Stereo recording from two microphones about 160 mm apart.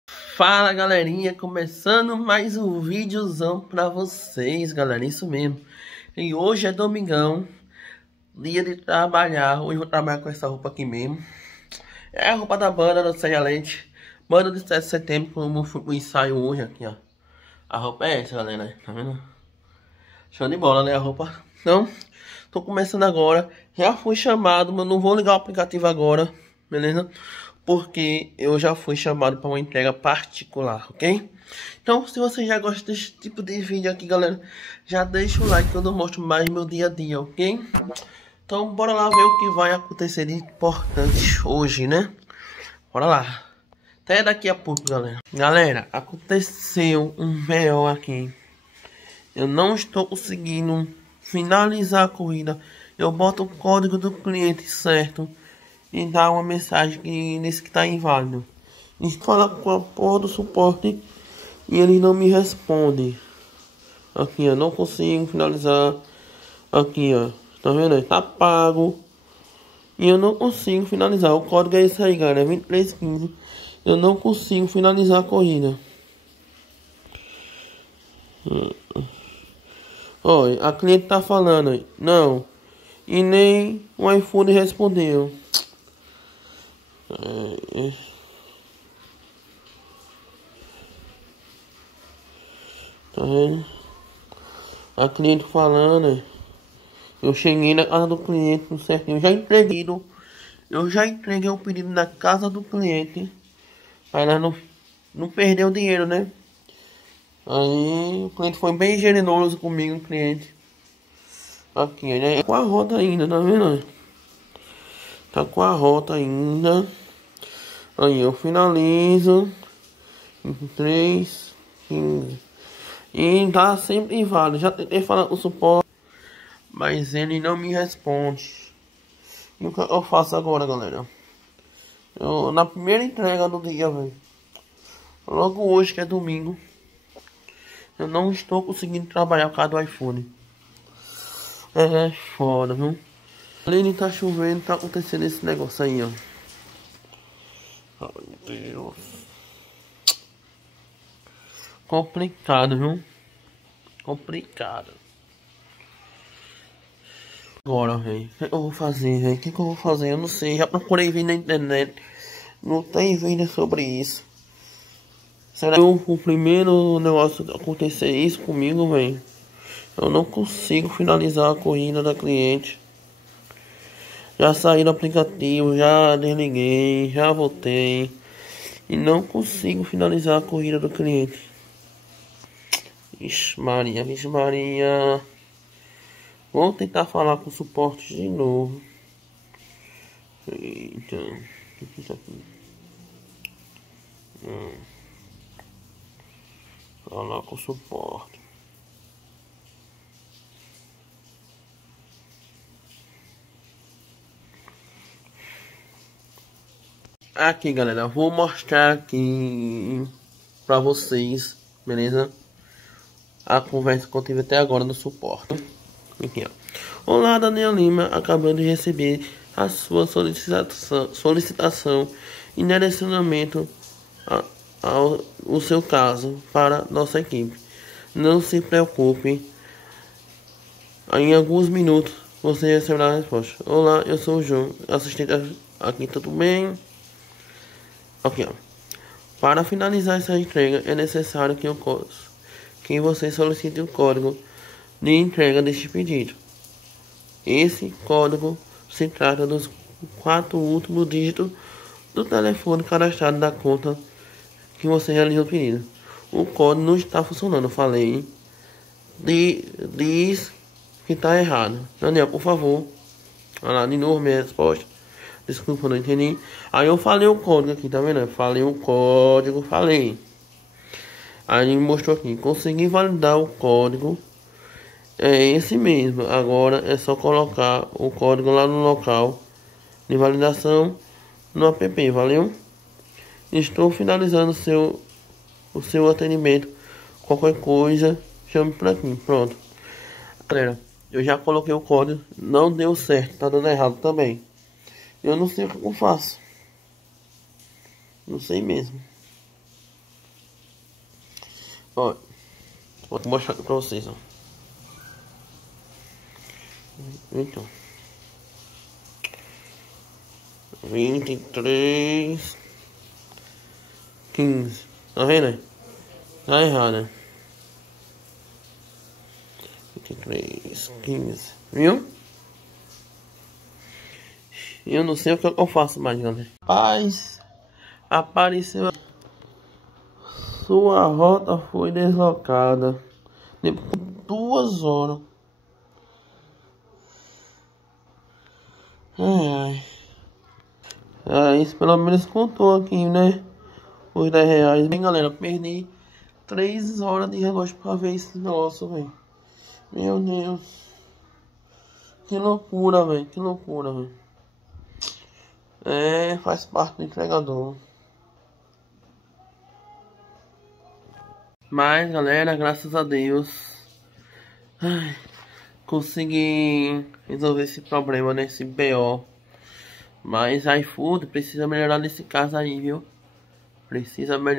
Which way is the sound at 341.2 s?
20° right (ahead or behind).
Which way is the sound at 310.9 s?
5° right (ahead or behind).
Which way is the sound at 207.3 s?
Centre (ahead or behind).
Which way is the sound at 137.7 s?
10° right (ahead or behind).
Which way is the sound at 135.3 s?
20° right (ahead or behind).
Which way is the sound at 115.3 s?
10° right (ahead or behind).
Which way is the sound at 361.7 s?
5° right (ahead or behind).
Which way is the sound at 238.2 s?
5° right (ahead or behind).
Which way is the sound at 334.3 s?
35° right (ahead or behind).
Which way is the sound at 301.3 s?
25° right (ahead or behind).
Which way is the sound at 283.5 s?
10° right (ahead or behind).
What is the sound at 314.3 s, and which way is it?
Speech, 20° right (ahead or behind).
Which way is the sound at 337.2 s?
35° right (ahead or behind).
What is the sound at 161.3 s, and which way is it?
Speech, 5° right (ahead or behind).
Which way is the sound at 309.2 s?
10° right (ahead or behind).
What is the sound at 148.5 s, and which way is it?
Speech, 30° right (ahead or behind).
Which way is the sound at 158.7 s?
20° right (ahead or behind).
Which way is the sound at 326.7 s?
30° right (ahead or behind).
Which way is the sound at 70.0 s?
10° right (ahead or behind).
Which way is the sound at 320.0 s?
30° right (ahead or behind).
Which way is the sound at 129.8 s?
20° right (ahead or behind).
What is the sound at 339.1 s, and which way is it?
Speech, 35° right (ahead or behind).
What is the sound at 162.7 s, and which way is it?
Speech, 15° right (ahead or behind).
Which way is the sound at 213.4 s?
10° right (ahead or behind).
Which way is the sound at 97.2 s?
20° right (ahead or behind).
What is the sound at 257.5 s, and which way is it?
Speech, 5° right (ahead or behind).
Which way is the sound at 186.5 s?
10° right (ahead or behind).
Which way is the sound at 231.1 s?
5° right (ahead or behind).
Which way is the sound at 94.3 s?
30° right (ahead or behind).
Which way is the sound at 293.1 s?
20° right (ahead or behind).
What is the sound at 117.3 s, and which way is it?
Speech, 30° right (ahead or behind).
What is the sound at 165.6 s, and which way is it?
Speech, 20° right (ahead or behind).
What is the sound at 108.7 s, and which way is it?
Speech, 20° right (ahead or behind).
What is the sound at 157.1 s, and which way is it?
Speech, 10° right (ahead or behind).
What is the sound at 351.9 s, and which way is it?
Speech, 30° right (ahead or behind).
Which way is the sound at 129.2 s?
20° right (ahead or behind).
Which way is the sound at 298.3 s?
20° right (ahead or behind).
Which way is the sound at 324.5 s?
5° right (ahead or behind).